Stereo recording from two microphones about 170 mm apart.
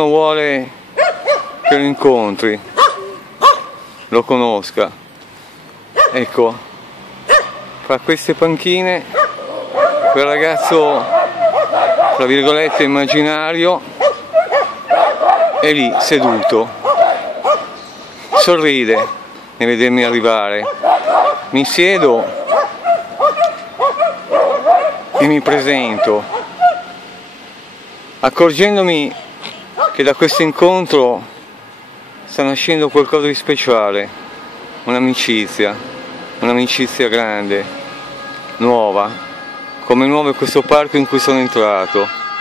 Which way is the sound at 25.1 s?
Centre (ahead or behind).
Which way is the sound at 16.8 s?
20° right (ahead or behind).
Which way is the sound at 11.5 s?
15° right (ahead or behind).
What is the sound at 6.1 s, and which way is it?
Speech, 5° left (ahead or behind).